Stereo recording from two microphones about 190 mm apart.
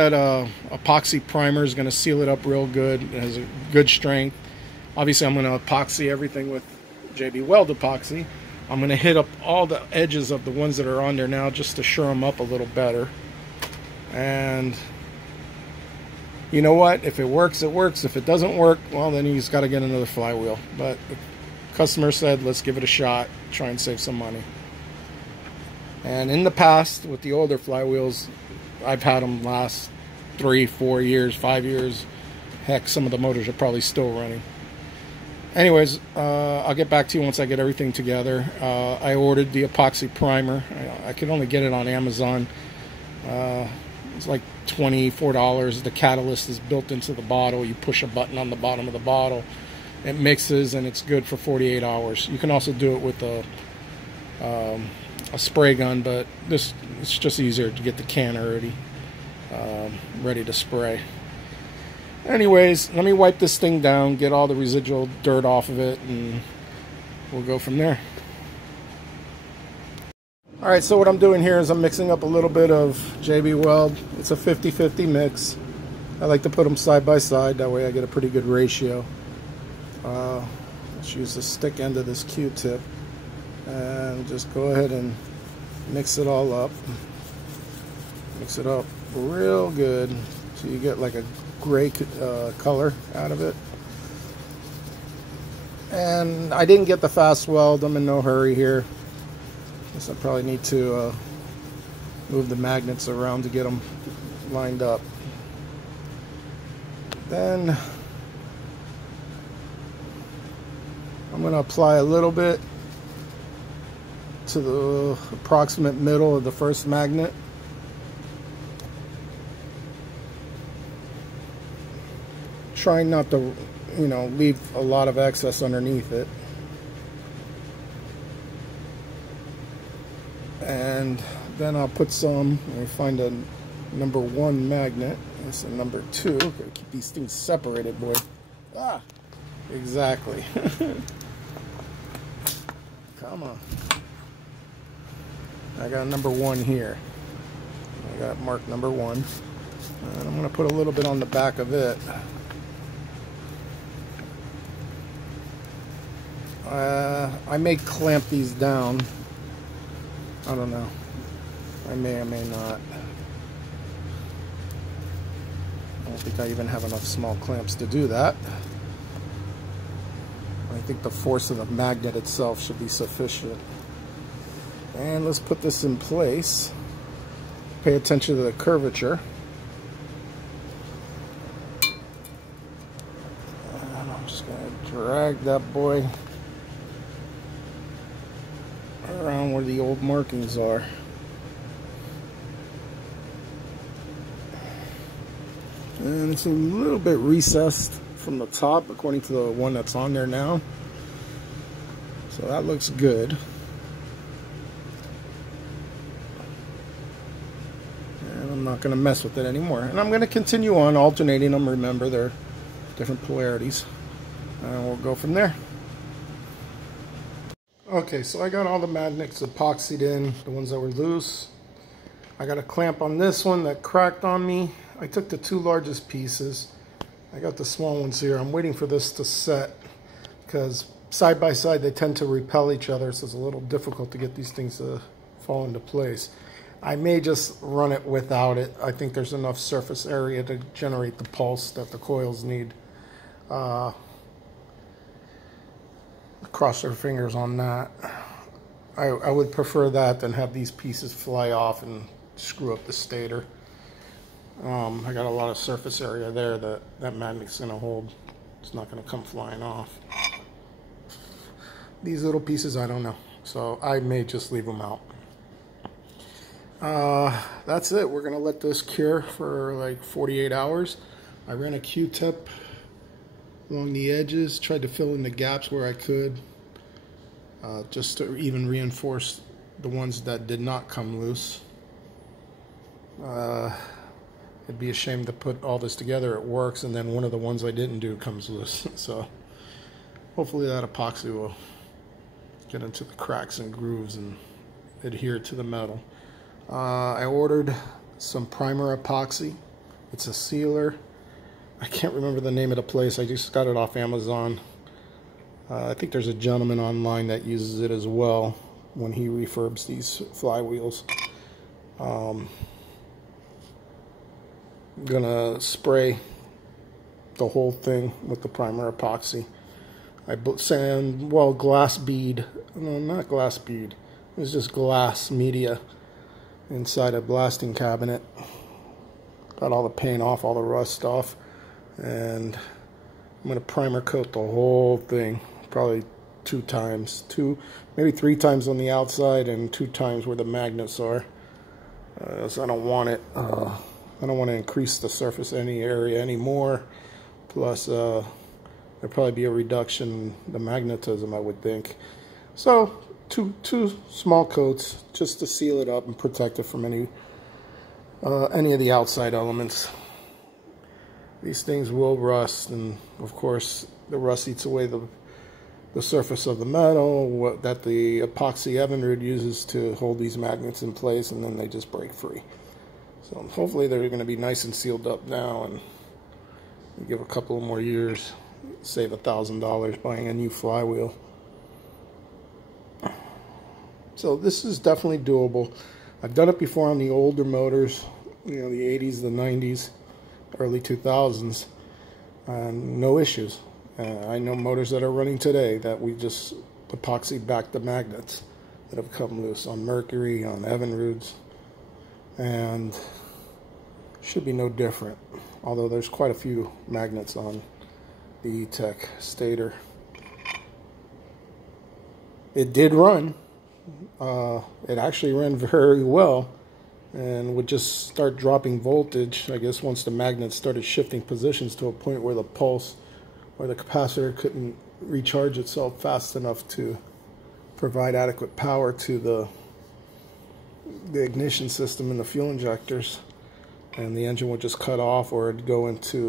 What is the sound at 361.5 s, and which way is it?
Speech, 25° left (ahead or behind).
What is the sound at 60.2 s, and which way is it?
Speech, 25° left (ahead or behind).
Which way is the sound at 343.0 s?
25° left (ahead or behind).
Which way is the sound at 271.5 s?
25° right (ahead or behind).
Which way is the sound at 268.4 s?
5° right (ahead or behind).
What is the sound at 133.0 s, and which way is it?
Speech, 20° left (ahead or behind).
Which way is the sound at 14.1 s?
10° left (ahead or behind).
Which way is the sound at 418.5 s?
25° left (ahead or behind).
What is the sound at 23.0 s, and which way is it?
Speech, 15° left (ahead or behind).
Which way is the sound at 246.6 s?
10° left (ahead or behind).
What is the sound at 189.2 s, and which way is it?
Speech, 10° left (ahead or behind).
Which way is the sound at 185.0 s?
25° left (ahead or behind).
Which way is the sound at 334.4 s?
10° right (ahead or behind).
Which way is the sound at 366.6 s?
5° left (ahead or behind).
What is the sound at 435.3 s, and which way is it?
Speech, 15° left (ahead or behind).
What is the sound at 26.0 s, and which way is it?
A man's voice, 20° left (ahead or behind).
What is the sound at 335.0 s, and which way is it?
Speech, 30° left (ahead or behind).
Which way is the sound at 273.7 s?
30° right (ahead or behind).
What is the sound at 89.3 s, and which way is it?
Speech, 5° left (ahead or behind).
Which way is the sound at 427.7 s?
15° left (ahead or behind).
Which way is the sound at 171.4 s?
20° left (ahead or behind).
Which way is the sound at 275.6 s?
25° right (ahead or behind).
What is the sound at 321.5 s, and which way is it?
Speech, 10° left (ahead or behind).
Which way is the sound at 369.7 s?
15° left (ahead or behind).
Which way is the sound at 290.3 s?
5° right (ahead or behind).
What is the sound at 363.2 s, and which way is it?
Speech, 10° left (ahead or behind).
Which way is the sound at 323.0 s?
20° left (ahead or behind).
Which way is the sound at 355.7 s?
15° left (ahead or behind).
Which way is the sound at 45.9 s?
25° left (ahead or behind).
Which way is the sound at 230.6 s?
5° right (ahead or behind).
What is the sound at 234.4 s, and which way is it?
Speech, 5° right (ahead or behind).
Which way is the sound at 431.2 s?
15° left (ahead or behind).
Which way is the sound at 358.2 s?
20° left (ahead or behind).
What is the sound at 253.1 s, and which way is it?
Speech, 10° right (ahead or behind).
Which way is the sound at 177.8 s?
10° left (ahead or behind).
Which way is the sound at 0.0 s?
20° left (ahead or behind).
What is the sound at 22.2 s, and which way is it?
Speech, 15° left (ahead or behind).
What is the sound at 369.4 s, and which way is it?
Speech, 30° left (ahead or behind).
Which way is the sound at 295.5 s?
5° right (ahead or behind).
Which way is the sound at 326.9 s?
30° left (ahead or behind).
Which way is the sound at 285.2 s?
Centre (ahead or behind).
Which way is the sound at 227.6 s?
10° right (ahead or behind).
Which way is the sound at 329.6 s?
15° left (ahead or behind).